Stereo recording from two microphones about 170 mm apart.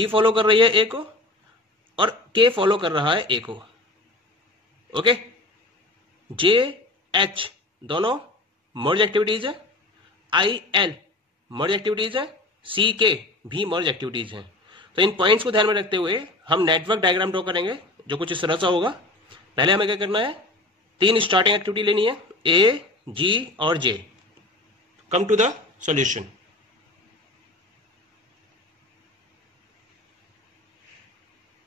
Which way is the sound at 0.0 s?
30° right (ahead or behind).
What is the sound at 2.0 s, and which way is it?
Speech, 30° right (ahead or behind).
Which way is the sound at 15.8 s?
30° right (ahead or behind).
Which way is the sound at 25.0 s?
45° right (ahead or behind).